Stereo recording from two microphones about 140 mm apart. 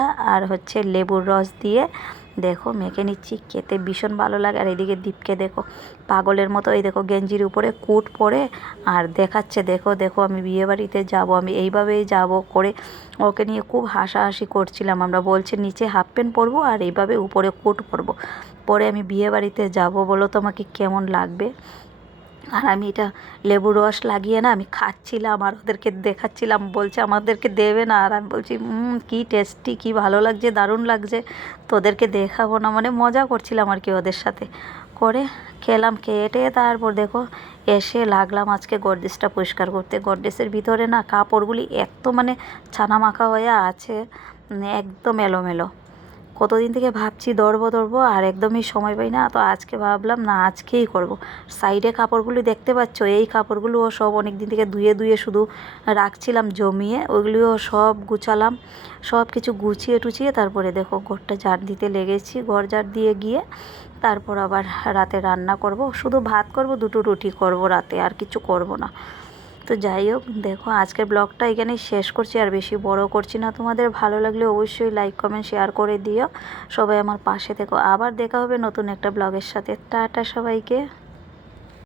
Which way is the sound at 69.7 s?
45° right (ahead or behind).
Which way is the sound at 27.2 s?
45° right (ahead or behind).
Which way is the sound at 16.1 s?
50° right (ahead or behind).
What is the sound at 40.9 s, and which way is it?
Speech, 5° left (ahead or behind).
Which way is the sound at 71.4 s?
45° right (ahead or behind).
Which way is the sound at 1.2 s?
5° left (ahead or behind).